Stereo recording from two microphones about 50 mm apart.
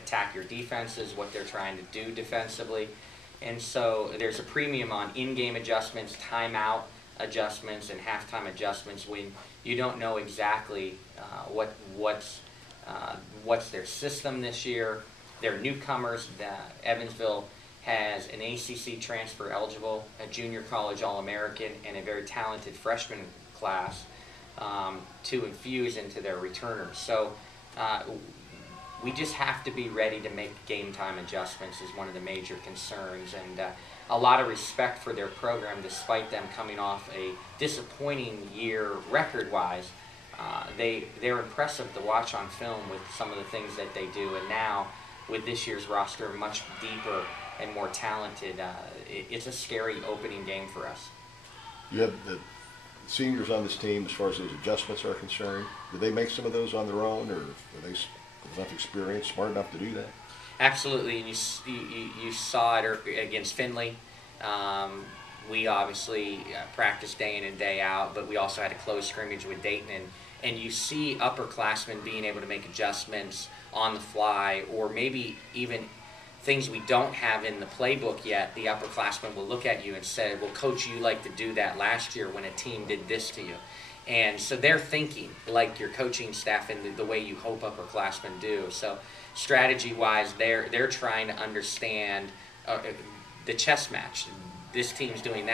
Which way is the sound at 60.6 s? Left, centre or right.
Centre.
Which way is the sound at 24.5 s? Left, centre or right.
Centre.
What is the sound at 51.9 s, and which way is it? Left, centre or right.
Speech, left.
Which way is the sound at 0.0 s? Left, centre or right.
Centre.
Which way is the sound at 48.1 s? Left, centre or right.
Centre.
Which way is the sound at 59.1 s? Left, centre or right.
Left.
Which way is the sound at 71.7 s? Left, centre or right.
Centre.